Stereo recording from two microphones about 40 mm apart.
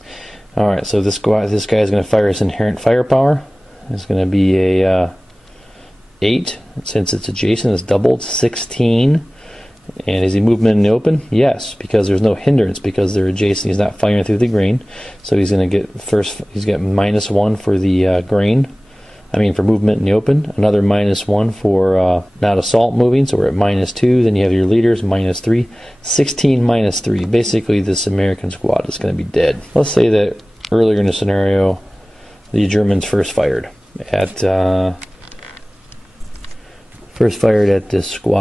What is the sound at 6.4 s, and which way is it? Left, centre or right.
Speech, left.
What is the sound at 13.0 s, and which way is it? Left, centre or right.
Speech, centre.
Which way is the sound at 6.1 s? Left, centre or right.
Centre.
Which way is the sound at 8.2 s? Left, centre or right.
Left.